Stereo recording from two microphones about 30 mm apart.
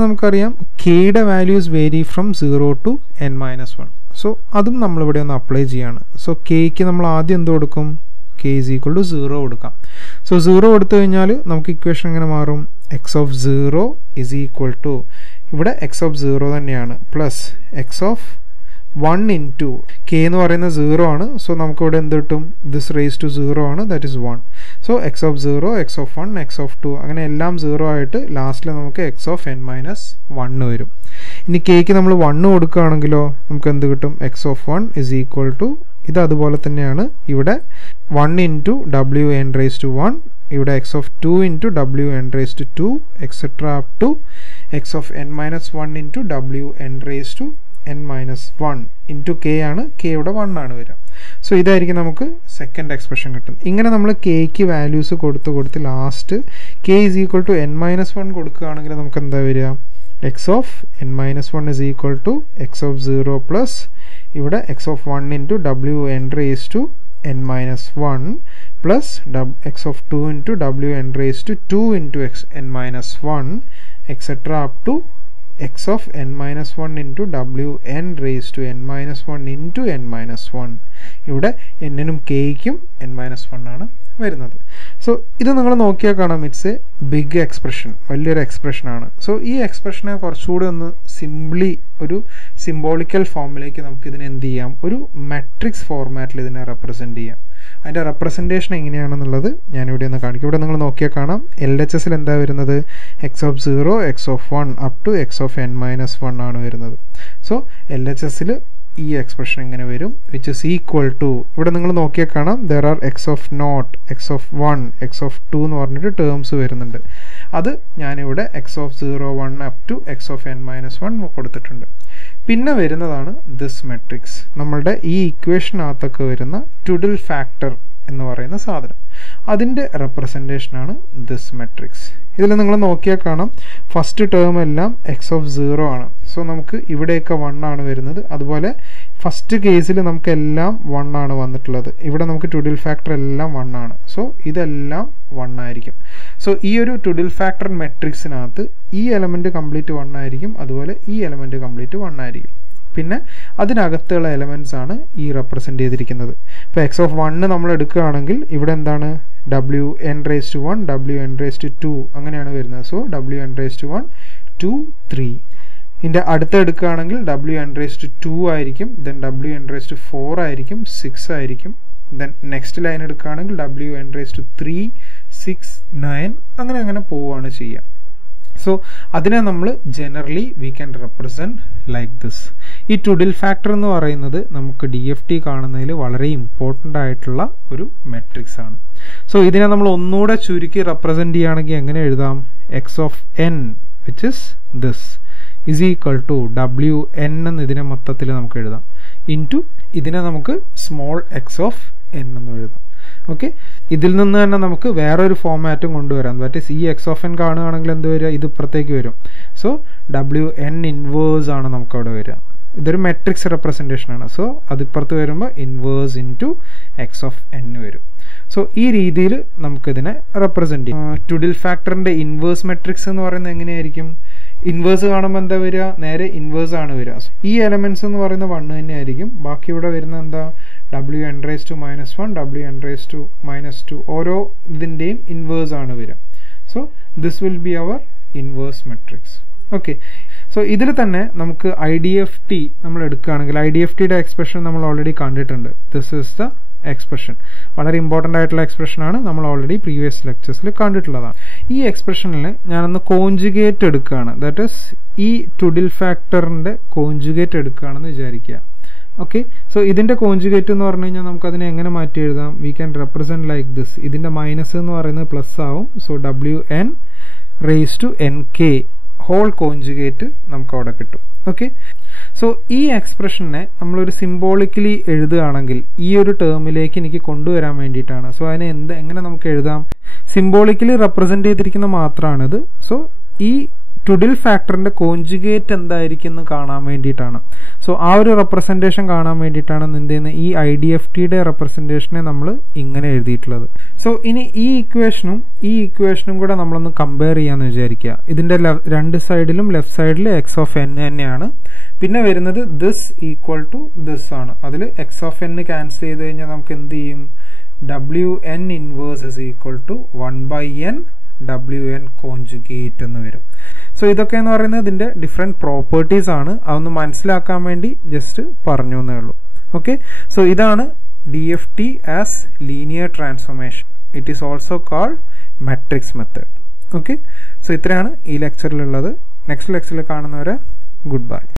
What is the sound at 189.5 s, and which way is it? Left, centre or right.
A man's voice, left.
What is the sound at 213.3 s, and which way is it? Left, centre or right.
Speech, left.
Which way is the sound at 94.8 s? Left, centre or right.
Left.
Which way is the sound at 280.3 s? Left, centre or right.
Left.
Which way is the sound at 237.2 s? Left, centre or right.
Left.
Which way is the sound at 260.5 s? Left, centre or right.
Left.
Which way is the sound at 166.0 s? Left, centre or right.
Left.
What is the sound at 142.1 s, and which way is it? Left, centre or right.
Speech, left.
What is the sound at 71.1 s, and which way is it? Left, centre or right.
Speech, left.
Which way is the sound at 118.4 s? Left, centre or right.
Left.